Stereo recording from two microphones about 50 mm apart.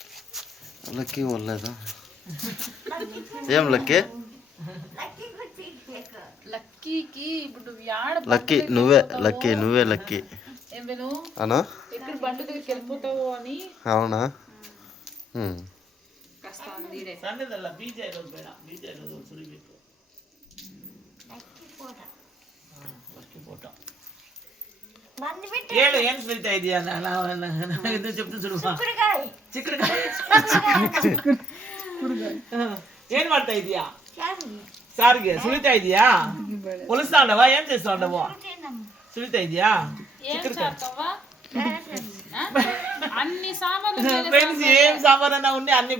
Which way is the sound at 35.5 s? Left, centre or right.
Right.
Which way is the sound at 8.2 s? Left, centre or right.
Centre.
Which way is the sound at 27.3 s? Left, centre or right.
Right.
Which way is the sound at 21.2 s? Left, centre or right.
Centre.